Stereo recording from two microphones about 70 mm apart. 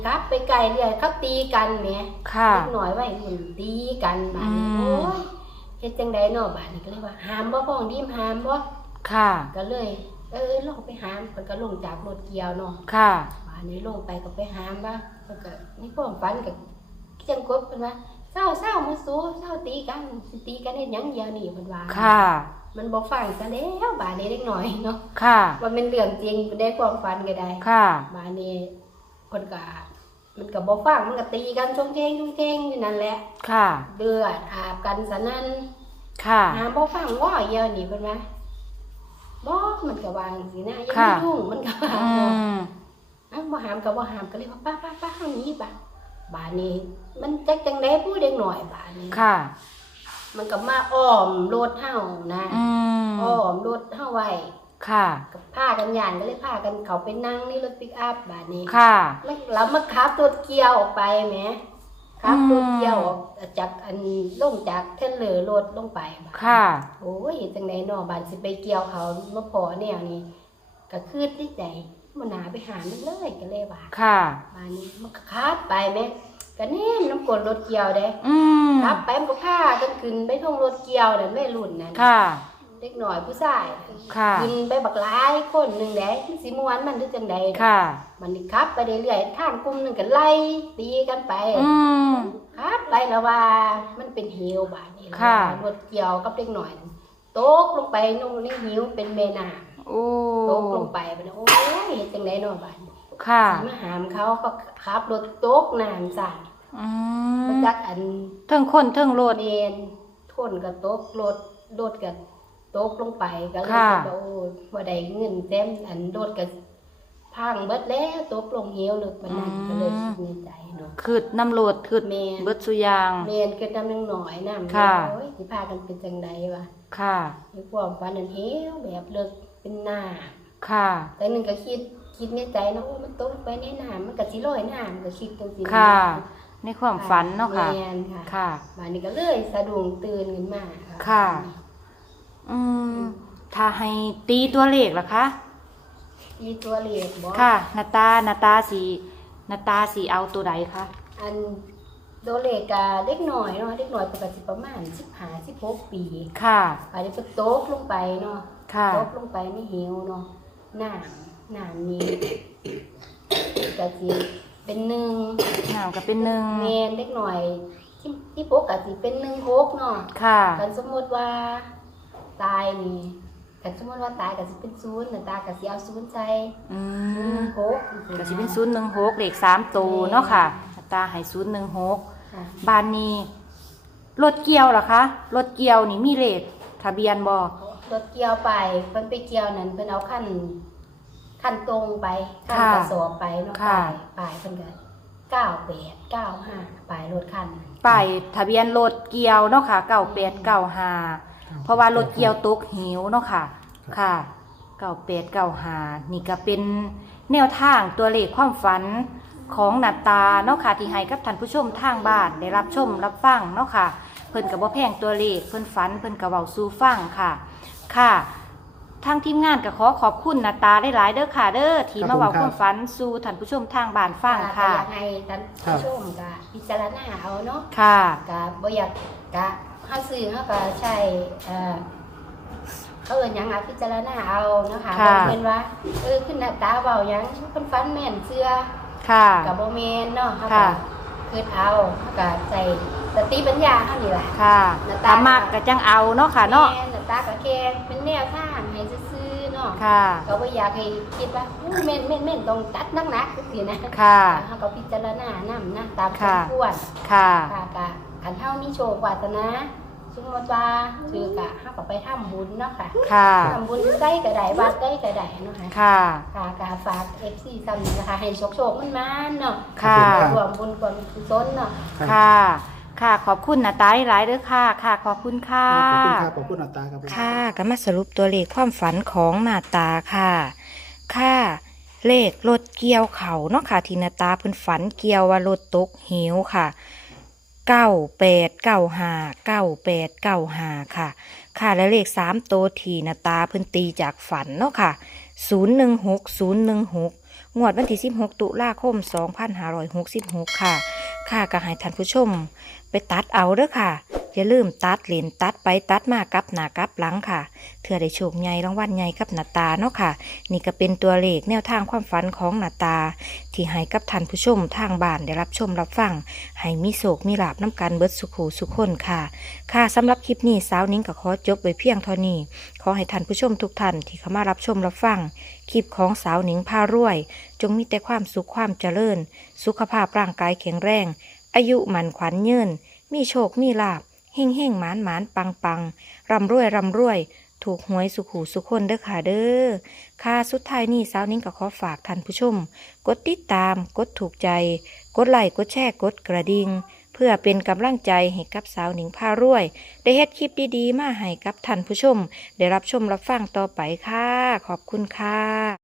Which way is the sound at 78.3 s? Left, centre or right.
Centre.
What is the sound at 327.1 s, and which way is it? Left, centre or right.
Speech, right.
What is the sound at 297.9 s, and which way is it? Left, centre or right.
Speech, right.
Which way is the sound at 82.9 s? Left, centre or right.
Centre.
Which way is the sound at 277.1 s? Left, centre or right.
Right.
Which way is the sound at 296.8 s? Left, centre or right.
Centre.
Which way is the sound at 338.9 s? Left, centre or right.
Right.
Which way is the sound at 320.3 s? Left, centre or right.
Right.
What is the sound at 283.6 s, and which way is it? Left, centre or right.
Speech, right.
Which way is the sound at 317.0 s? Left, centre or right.
Centre.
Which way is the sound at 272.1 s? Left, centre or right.
Left.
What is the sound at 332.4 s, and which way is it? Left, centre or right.
A woman's voice, right.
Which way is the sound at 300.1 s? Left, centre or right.
Centre.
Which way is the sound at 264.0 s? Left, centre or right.
Centre.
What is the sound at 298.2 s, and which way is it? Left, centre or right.
A woman's voice, right.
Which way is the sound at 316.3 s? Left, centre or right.
Right.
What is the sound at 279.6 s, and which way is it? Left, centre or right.
Speech, right.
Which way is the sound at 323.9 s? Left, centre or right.
Right.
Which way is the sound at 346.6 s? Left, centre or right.
Right.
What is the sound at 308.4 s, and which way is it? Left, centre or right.
Speech, right.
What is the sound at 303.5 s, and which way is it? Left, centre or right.
Speech, right.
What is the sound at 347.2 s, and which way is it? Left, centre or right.
A woman's voice, right.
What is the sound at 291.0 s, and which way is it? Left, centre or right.
A woman's voice, right.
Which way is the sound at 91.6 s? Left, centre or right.
Centre.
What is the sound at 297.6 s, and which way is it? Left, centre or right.
Speech, right.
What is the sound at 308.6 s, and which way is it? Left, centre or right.
Speech, right.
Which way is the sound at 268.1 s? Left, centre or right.
Centre.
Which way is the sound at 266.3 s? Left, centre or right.
Centre.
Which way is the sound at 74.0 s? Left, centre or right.
Centre.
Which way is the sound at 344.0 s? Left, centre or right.
Right.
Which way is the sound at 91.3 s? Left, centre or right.
Centre.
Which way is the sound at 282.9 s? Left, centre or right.
Right.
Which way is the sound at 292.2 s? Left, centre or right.
Right.